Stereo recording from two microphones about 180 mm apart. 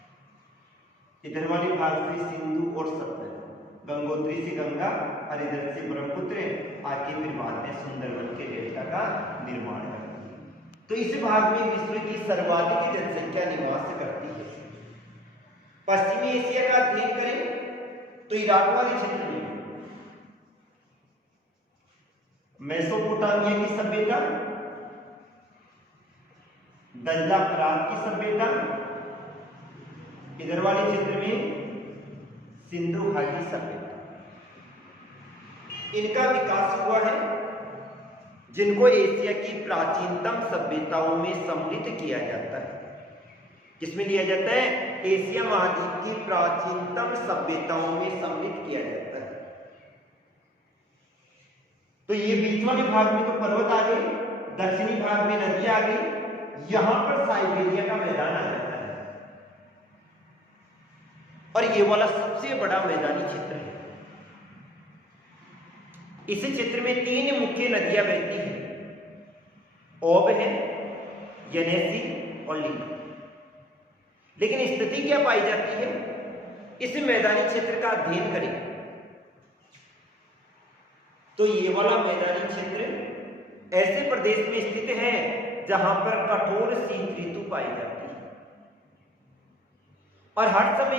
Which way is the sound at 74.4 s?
10° right (ahead or behind).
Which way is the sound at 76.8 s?
10° left (ahead or behind).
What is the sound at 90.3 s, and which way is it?
A man's voice, 10° right (ahead or behind).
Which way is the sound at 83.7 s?
15° right (ahead or behind).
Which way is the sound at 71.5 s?
10° right (ahead or behind).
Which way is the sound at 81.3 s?
30° right (ahead or behind).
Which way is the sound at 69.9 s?
10° right (ahead or behind).